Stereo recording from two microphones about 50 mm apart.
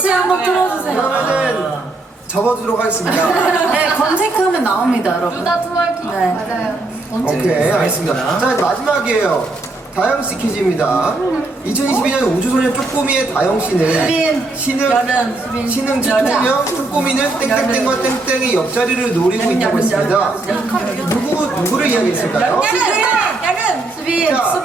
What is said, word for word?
한번 틀어주세요. 그러면은 접어주도록 하겠습니다. 네, 검색하면 나옵니다, 여러분. 루다 트월킹. 네. 맞아요. 오케이, 알겠습니다. 자, 이제 마지막이에요. 다영씨 퀴즈입니다. 이천이십이 년 우주소년 쪼꼬미의 다영씨는 신흥, 신흥 치통령 쪼꼬미는 땡땡땡과 땡땡의 옆자리를 노리고 있다고 했습니다. 누구, 누구를 이야기했을까요? 여름! 여름! 수빈!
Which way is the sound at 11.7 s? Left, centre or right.
Right.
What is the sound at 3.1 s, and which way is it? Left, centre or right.
Speech, right.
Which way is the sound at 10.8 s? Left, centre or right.
Left.